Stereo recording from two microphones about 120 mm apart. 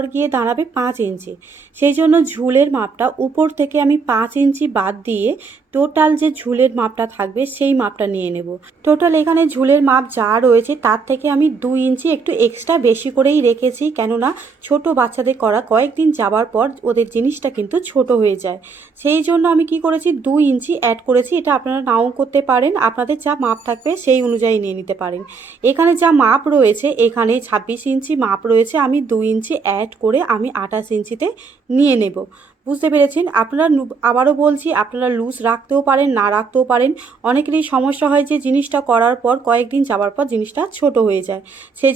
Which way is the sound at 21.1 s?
15° right (ahead or behind).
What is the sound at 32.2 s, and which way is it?
Speech, 10° right (ahead or behind).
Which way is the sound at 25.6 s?
20° right (ahead or behind).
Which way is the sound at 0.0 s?
20° right (ahead or behind).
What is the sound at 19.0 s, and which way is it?
Speech, 15° right (ahead or behind).